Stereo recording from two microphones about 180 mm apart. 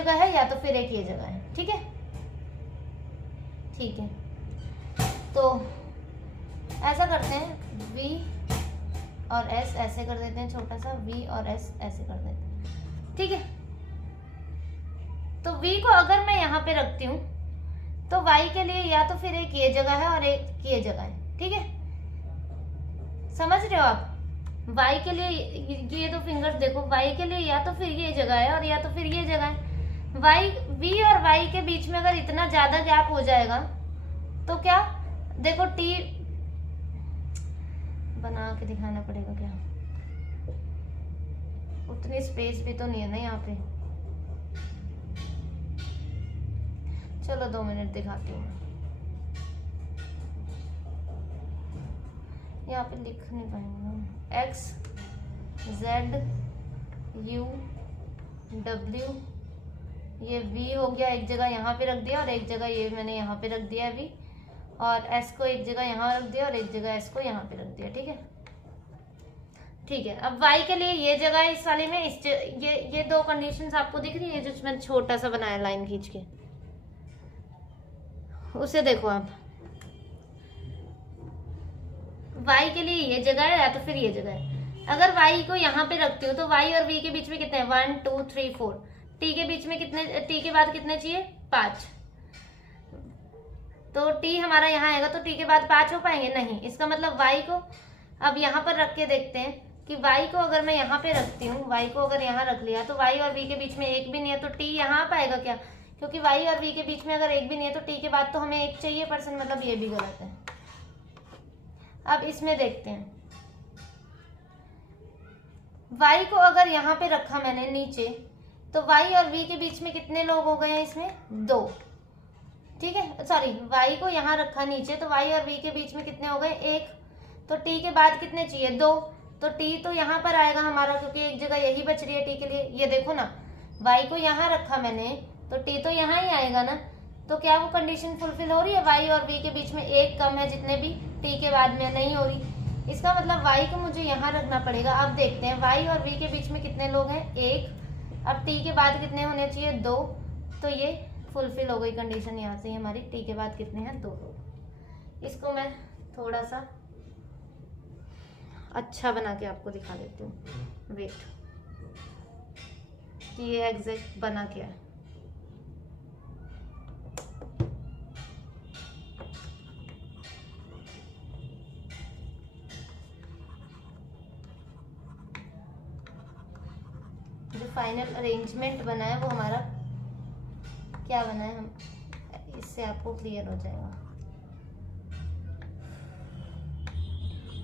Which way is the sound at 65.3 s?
15° right (ahead or behind).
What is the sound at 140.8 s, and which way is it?
A woman's voice, 15° right (ahead or behind).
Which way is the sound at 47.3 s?
20° right (ahead or behind).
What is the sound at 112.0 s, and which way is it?
A woman's voice, 15° right (ahead or behind).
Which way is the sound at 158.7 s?
Centre (ahead or behind).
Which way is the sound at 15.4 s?
10° right (ahead or behind).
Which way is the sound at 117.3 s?
15° right (ahead or behind).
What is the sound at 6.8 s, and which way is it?
A woman's voice, 15° right (ahead or behind).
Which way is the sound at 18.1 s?
15° right (ahead or behind).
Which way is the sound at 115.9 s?
15° right (ahead or behind).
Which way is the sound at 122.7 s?
15° right (ahead or behind).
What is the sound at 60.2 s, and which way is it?
A woman's voice, 15° right (ahead or behind).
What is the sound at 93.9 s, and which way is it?
A woman's voice, 10° right (ahead or behind).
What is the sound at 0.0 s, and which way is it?
A woman's voice, 15° right (ahead or behind).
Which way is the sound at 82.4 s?
10° right (ahead or behind).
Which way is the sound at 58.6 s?
15° right (ahead or behind).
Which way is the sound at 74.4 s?
5° left (ahead or behind).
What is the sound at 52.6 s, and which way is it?
A woman's voice, 15° right (ahead or behind).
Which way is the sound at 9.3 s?
15° right (ahead or behind).